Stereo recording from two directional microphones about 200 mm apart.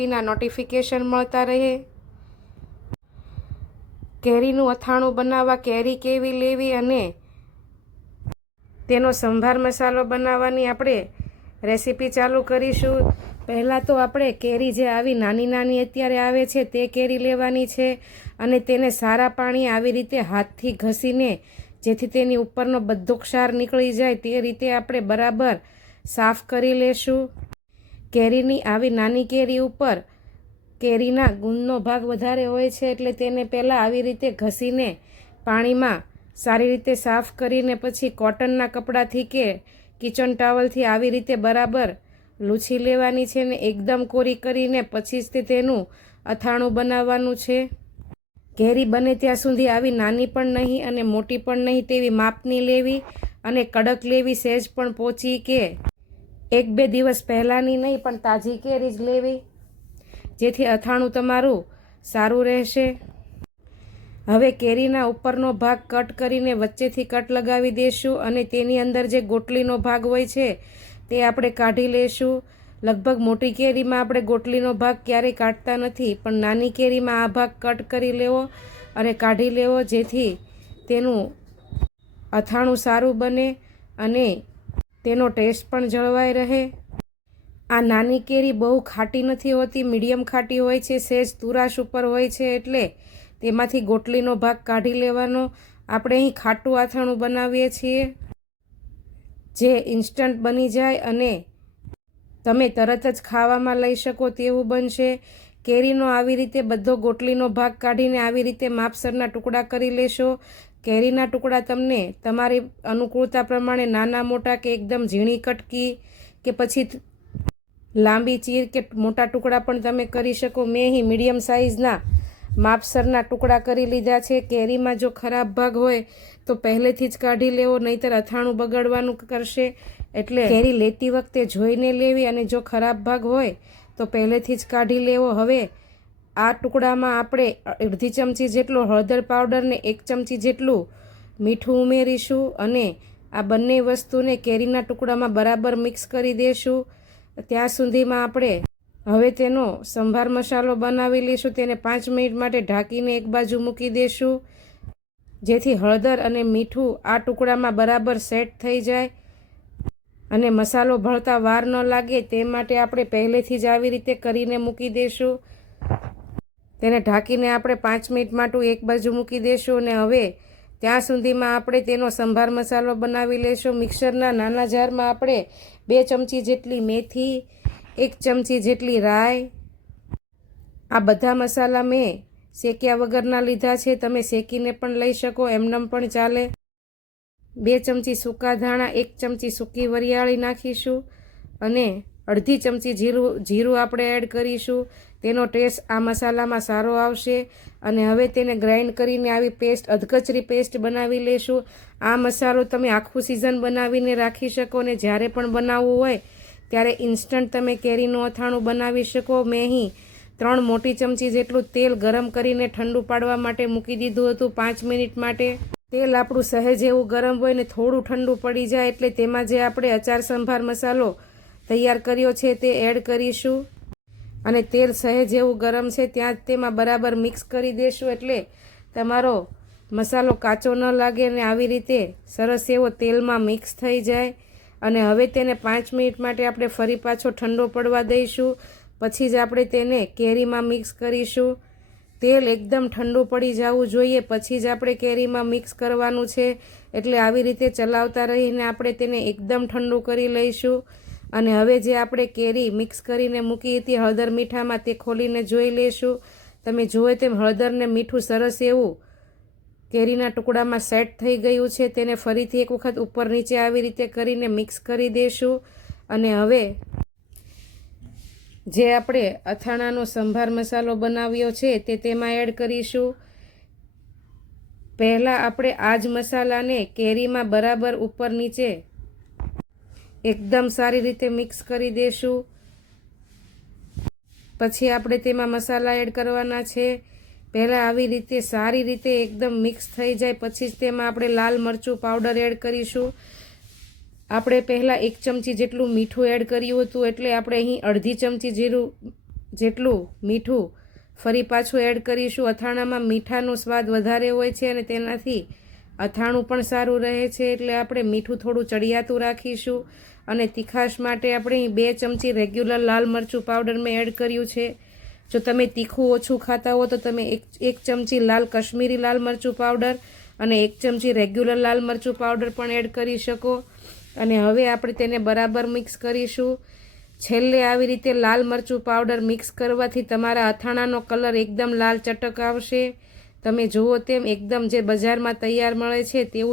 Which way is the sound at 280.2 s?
10° left (ahead or behind).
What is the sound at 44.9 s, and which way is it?
A woman's voice, 10° left (ahead or behind).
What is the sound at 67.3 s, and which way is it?
Speech, 10° left (ahead or behind).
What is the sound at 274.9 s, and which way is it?
A woman's voice, 5° left (ahead or behind).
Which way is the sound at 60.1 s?
10° left (ahead or behind).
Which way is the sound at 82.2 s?
15° left (ahead or behind).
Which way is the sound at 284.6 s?
15° left (ahead or behind).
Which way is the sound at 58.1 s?
30° left (ahead or behind).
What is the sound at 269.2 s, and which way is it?
Speech, 5° left (ahead or behind).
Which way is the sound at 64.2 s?
10° left (ahead or behind).